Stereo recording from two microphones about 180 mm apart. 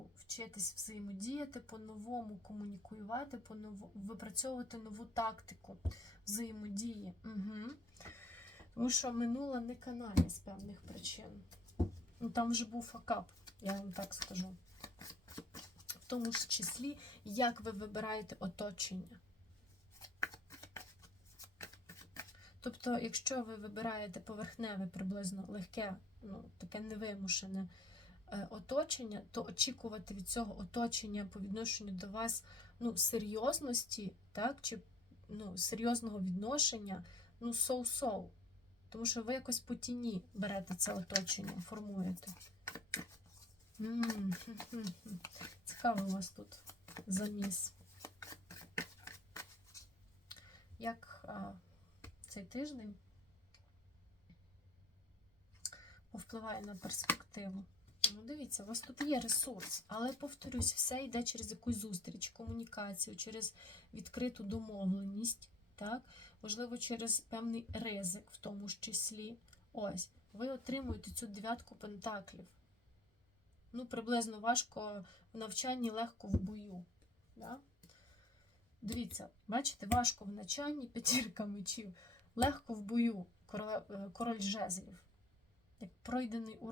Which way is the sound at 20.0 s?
20° left (ahead or behind).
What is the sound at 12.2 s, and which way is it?
Speech, 25° left (ahead or behind).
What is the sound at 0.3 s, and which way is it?
Speech, 20° left (ahead or behind).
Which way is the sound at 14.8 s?
20° left (ahead or behind).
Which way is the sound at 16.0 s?
25° left (ahead or behind).